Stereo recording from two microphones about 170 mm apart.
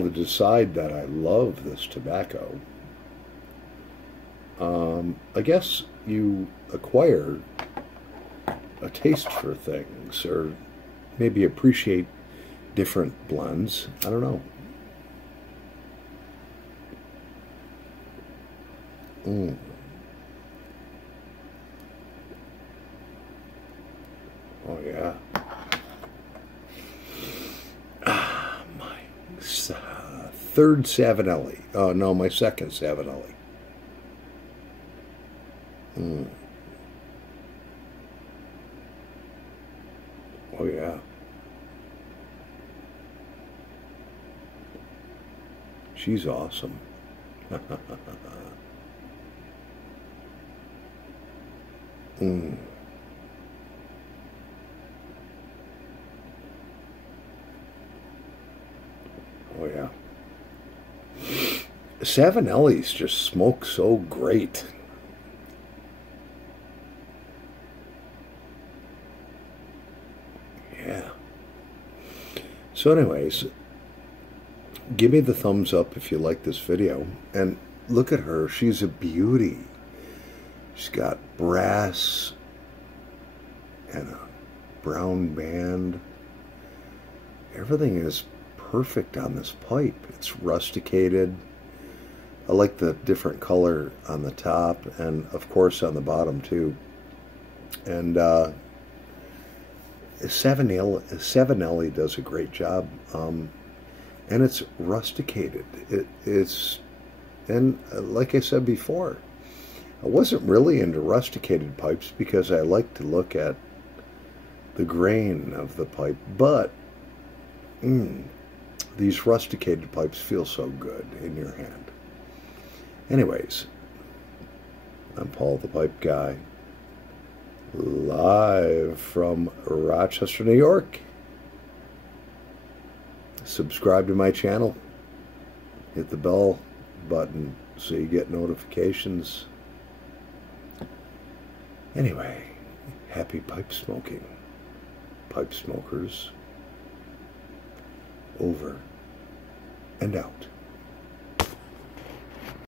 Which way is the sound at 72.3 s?
Centre (ahead or behind).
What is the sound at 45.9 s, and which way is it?
Speech, 5° right (ahead or behind).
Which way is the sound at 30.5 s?
Centre (ahead or behind).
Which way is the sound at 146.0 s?
30° left (ahead or behind).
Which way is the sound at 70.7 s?
Centre (ahead or behind).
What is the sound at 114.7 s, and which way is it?
Speech, 5° right (ahead or behind).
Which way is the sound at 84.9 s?
Centre (ahead or behind).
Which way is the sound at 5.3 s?
5° right (ahead or behind).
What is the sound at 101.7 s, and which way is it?
Speech, 15° right (ahead or behind).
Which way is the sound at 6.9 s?
5° right (ahead or behind).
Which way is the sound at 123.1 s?
5° right (ahead or behind).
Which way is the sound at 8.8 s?
10° right (ahead or behind).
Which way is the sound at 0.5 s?
5° right (ahead or behind).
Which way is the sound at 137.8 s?
5° right (ahead or behind).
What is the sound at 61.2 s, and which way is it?
Speech, centre (ahead or behind).